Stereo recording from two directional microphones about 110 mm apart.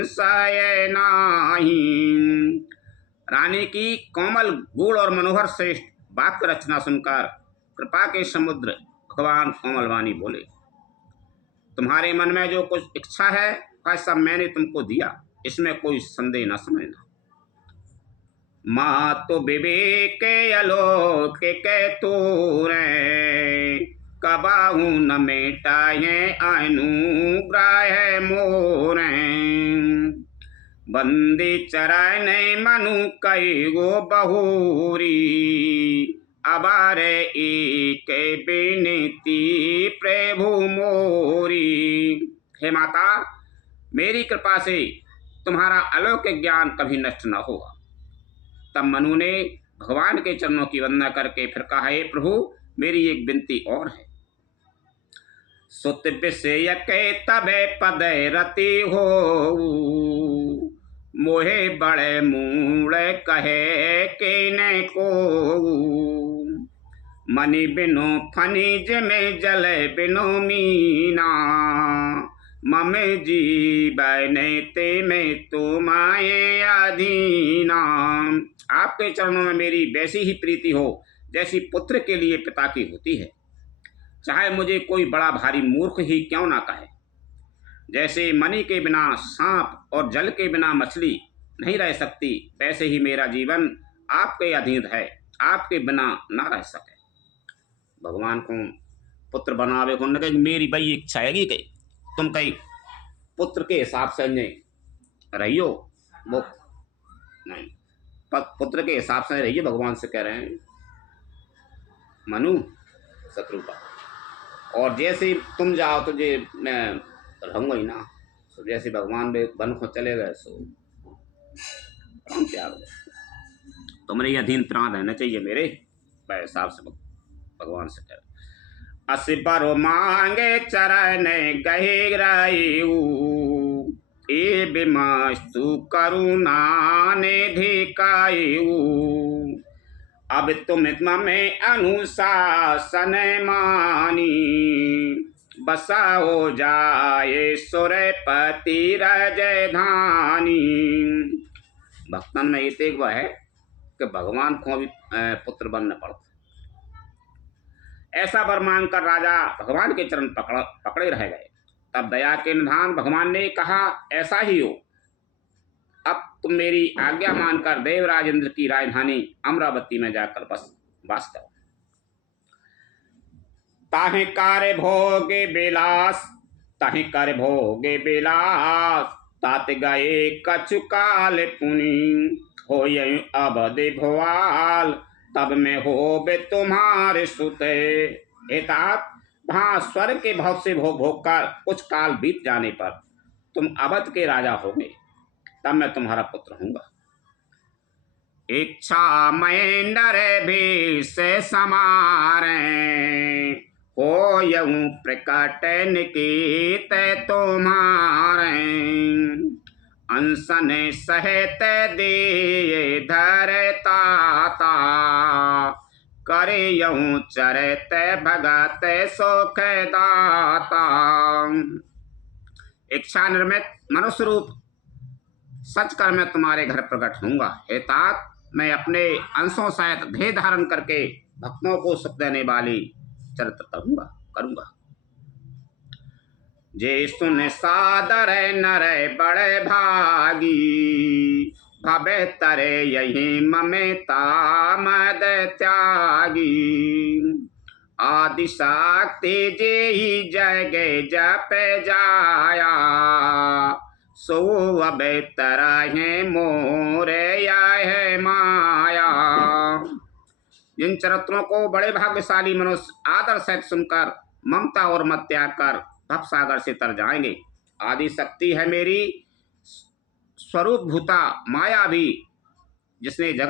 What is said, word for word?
सय नाही। रानी की कोमल, गूढ़ और मनोहर श्रेष्ठ वाक्य रचना सुनकर कृपा के समुद्र भगवान कोमलवाणी बोले, तुम्हारे मन में जो कुछ इच्छा है वह सब मैंने तुमको दिया, इसमें कोई संदेह न समझना। मातु विवेक अलौकिक तूर कबाहू न मेटाए अनुग्रह मोर। बंदी चराय नहीं मनु कई गो बहुरी, अबारे एक बिनती प्रभु मोरी। हे माता, मेरी कृपा से तुम्हारा अलौकिक ज्ञान कभी नष्ट न होगा। तब मनु ने भगवान के चरणों की वंदना करके फिर कहा, हे प्रभु, मेरी एक विनती और है। सुत विषय के तबे पद रति हो, मोहे बड़े मूड़ कहे के न को। मणि बिनो फनिज में जल बिनो मीना, ममे जीवन ते में तुमाए अधीना। आपके चरणों में मेरी वैसी ही प्रीति हो जैसी पुत्र के लिए पिता की होती है, चाहे मुझे कोई बड़ा भारी मूर्ख ही क्यों ना कहे। जैसे मणि के बिना सांप और जल के बिना मछली नहीं रह सकती, वैसे ही मेरा जीवन आपके अधीन है, आपके बिना ना रह सके। भगवान को पुत्र बनावे को न, मेरी बड़ी इच्छा है कि तुम कहीं पुत्र के हिसाब से रहियो, वो नहीं, पुत्र के हिसाब से रहिए। भगवान से कह रहे हैं मनु शत्रुपा, और जैसे तुम जाओ तो जे मैं रहूँगा ही ना। तो जैसे भगवान में वन को चले गए सो प्राण त्याग गए। तुम्हारे अधीन प्राण रहना चाहिए मेरे, हिसाब से भगवान से कह रहे। अस बरो मांगे चरण गहिरायु, ए बिमस्तु करुणा निधिकायु। अब तुम में अनुशासन मानी, बसाओ जाए सुरपति राजधानी। भक्तन में ये एक वह है कि भगवान को भी पुत्र बनना पड़ता। ऐसा वर मांगकर राजा भगवान के चरण पकड़ पकड़े रह गए। तब दया के निधान भगवान ने कहा, ऐसा ही हो, अब तुम मेरी आज्ञा मानकर देवराज इंद्र की राजधानी अमरावती में जाकर बस वास करो। ताहि कार्य भोगे बिलास, ताहि कार्य भोगे बिलास, तात गए कछु काल पुनि, हो अवधि भोवाल, तब में हो बे तुम्हारे सुते। एतात वहाँ स्वर्ग के बहुत से भोग भोग कर कुछ काल बीत जाने पर तुम अवध के राजा होगे, तब मैं तुम्हारा पुत्र हूँगा। इच्छा महेंद्र भी से समारे, हो यऊ प्रकट निकेत तुम्हारे। अंसन सहित दे धरताता, करे यऊ चरत भगत सुख दाता। इच्छा निर्मित मनुष्य रूप सच कर मैं तुम्हारे घर प्रकट हूँगा। हे तात, मैं अपने अंशों सहित देह धारण करके भक्तों को सुख देने वाली चरित्र करूँगा करूँगा। जे सुन सादर नर बड़े भागी, भवे तरे यही ममता मद त्यागी। आदि शक्ति जे ही जग जप जाया, सो अब तरह मोरे है माया। जिन चरित्रों को बड़े भाग्यशाली मनुष्य आदर सहित सुनकर ममता और मत त्याग कर भव सागर से तर जाएंगे। आदि शक्ति है मेरी स्वरूप भूता माया भी, जिसने जगत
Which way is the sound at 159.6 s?
45° left (ahead or behind).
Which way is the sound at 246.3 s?
45° left (ahead or behind).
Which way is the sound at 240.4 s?
45° left (ahead or behind).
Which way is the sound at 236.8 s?
25° right (ahead or behind).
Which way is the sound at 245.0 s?
25° right (ahead or behind).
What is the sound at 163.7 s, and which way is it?
Speech, 20° right (ahead or behind).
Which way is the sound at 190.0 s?
20° right (ahead or behind).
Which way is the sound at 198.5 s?
20° right (ahead or behind).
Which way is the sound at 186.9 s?
20° right (ahead or behind).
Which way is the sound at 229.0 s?
25° right (ahead or behind).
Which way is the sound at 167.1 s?
20° right (ahead or behind).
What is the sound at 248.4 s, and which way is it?
Speech, 25° right (ahead or behind).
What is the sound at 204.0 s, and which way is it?
Speech, 45° left (ahead or behind).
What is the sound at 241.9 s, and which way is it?
Speech, 25° right (ahead or behind).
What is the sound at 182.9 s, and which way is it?
Speech, 20° right (ahead or behind).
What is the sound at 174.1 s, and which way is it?
Speech, 20° right (ahead or behind).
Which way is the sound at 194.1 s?
15° right (ahead or behind).